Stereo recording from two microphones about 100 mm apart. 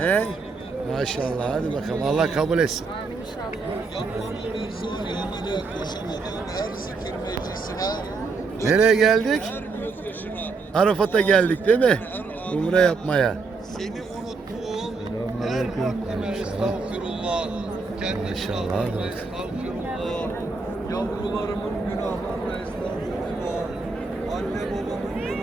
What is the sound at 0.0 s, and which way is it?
A man's voice, 15° left (ahead or behind).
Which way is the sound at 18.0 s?
5° right (ahead or behind).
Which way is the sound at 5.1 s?
50° left (ahead or behind).